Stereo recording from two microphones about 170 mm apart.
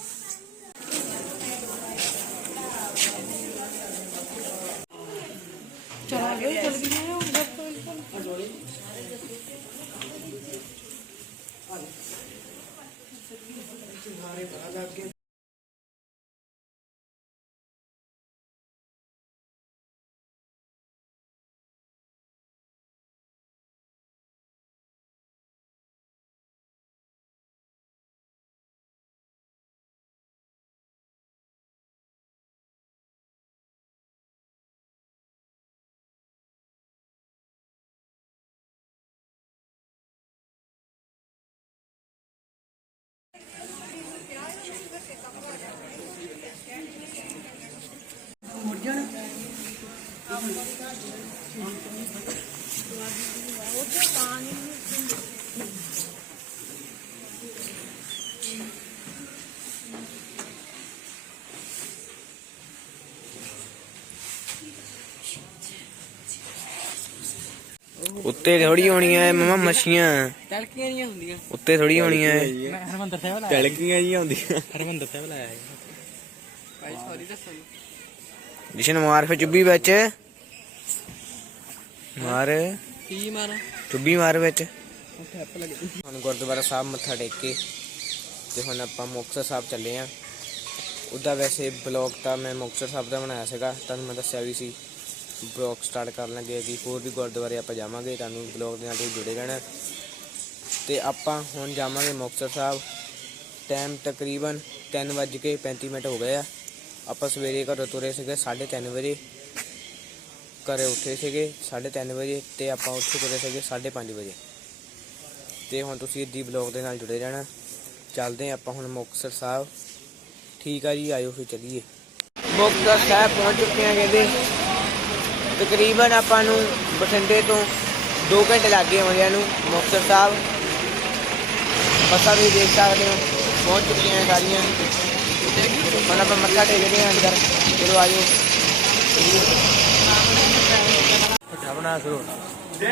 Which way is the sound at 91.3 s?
5° left (ahead or behind).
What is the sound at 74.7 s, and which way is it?
Speech, 50° left (ahead or behind).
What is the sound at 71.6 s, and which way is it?
Speech, centre (ahead or behind).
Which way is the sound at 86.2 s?
Centre (ahead or behind).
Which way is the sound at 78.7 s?
Centre (ahead or behind).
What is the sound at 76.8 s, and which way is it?
Speech, 55° left (ahead or behind).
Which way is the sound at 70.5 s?
55° left (ahead or behind).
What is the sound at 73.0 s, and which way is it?
Speech, 35° left (ahead or behind).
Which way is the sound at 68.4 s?
5° left (ahead or behind).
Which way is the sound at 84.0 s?
5° left (ahead or behind).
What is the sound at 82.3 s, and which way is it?
Speech, 5° left (ahead or behind).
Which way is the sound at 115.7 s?
5° left (ahead or behind).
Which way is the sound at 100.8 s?
Centre (ahead or behind).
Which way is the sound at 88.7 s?
Centre (ahead or behind).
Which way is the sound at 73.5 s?
50° right (ahead or behind).